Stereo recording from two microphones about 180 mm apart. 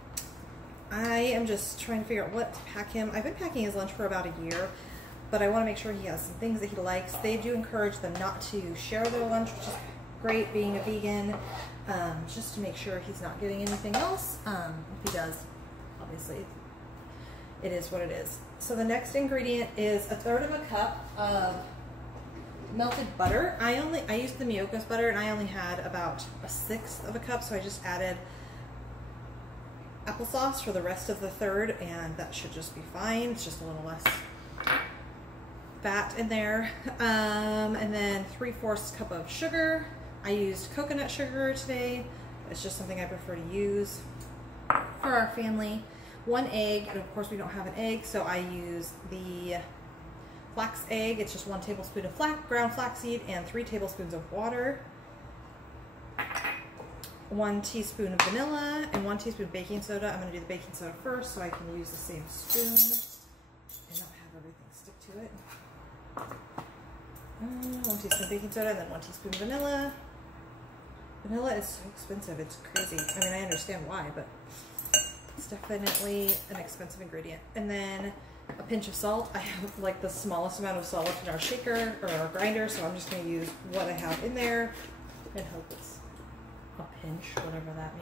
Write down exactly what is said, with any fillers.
I am just trying to figure out what to pack him. I've been packing his lunch for about a year, but I want to make sure he has some things that he likes. They do encourage them not to share their lunch, which is great being a vegan, um, just to make sure he's not getting anything else. Um, if he does, obviously, it is what it is. So the next ingredient is a third of a cup of melted butter. I only, I used the Miyoko's butter and I only had about a sixth of a cup, so I just added applesauce for the rest of the third, and that should just be fine. It's just a little less fat in there. Um, and then three-fourths cup of sugar. I used coconut sugar today. It's just something I prefer to use for our family. One egg, and of course we don't have an egg, so I use the flax egg. It's just one tablespoon of flax, ground flaxseed and three tablespoons of water. One teaspoon of vanilla and one teaspoon of baking soda. I'm going to do the baking soda first so I can use the same spoon and not have everything stick to it. Um, one teaspoon baking soda and then one teaspoon vanilla. Vanilla is so expensive, it's crazy. I mean, I understand why, but it's definitely an expensive ingredient. And then a pinch of salt. I have like the smallest amount of salt in our shaker or our grinder, so I'm just going to use what I have in there and hope it's a pinch, whatever that means.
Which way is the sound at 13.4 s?
Centre (ahead or behind).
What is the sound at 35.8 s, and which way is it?
A woman's voice, centre (ahead or behind).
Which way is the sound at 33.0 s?
Centre (ahead or behind).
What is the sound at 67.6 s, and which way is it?
Speech, centre (ahead or behind).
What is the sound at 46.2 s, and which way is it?
Speech, centre (ahead or behind).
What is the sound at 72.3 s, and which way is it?
Speech, centre (ahead or behind).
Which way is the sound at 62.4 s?
Centre (ahead or behind).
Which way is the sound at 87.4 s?
25° left (ahead or behind).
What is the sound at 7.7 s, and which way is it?
A woman's voice, 10° right (ahead or behind).